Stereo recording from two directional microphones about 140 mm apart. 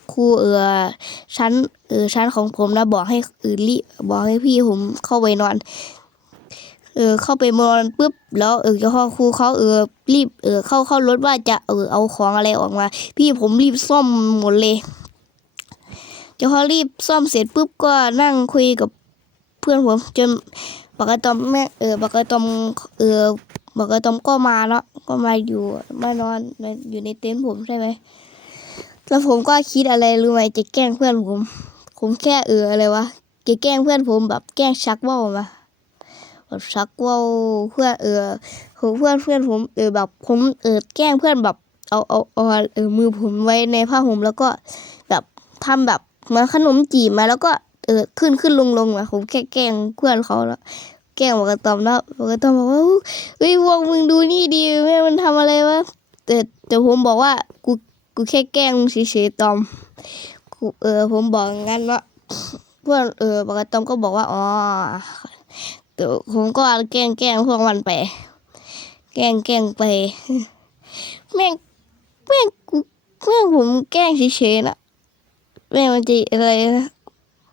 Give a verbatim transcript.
ครูเออชั้นเออชั้นของผมนะบอกให้เออรีบอกให้พี่ผมเข้าไปนอนเออเข้าไปนอนปุ๊บแล้วเออเจ้าพ่อครูเขาเออรีบเออเข้าเข้ารถว่าจะเออเอาของอะไรออกมาพี่ผมรีบซ่อมหมดเลยเจ้าพ่อรีบซ่อมเสร็จปุ๊บก็นั่งคุยกับเพื่อนผมจนปากกาตอมแม่เออปากกาตอมเออปากกาตอมก็มาแล้วก็มาอยู่มานอนอยู่ในเต็นท์ผมใช่ไหมแล้วผมก็คิดอะไรรู้ไหมจะแกล้งเพื่อนผมผมแค่เอออะไรวะจะแกล้งเพื่อนผมแบบแกล้งชักว่าวมาแบบชักว่าวเพื่อนเออผมเพื่อนเพื่อนผมเออแบบผมเออแกล้งเพื่อนแบบเอาเอาเอาเออมือผมไว้ในผ้าห่มแล้วก็แบบทำแบบเหมือนขนมจีบมาแล้วก็เออขึ้นขึ้นลงลงอะผมแค่แกล้งเพื่อนเขาแล้วแกล้งปากกาตอมแล้วปากกาตอมบอกว่าเฮ้ยวงมึงดูนี่ดีแม่มันทำอะไรวะแต่แต่ผมบอกว่ากูกูแค่แกล้งเฉยๆตอมกูเออผมบอกงั้นแล้วเพื่อนเออปากกาตอมก็บอกว่าอ๋อแต่ผมก็แกล้งแกล้งพวกมันไปแกล้งแกล้งไปแม่งแม่งกูแม่งผมแกล้งเฉยๆนะแม่งมันจะอะไรนะ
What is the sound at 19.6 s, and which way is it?
Speech, 40° left (ahead or behind).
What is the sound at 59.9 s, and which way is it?
Speech, 30° left (ahead or behind).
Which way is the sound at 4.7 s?
20° left (ahead or behind).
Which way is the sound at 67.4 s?
30° left (ahead or behind).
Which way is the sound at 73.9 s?
35° left (ahead or behind).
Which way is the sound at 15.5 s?
40° left (ahead or behind).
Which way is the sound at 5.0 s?
35° left (ahead or behind).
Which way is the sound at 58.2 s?
30° left (ahead or behind).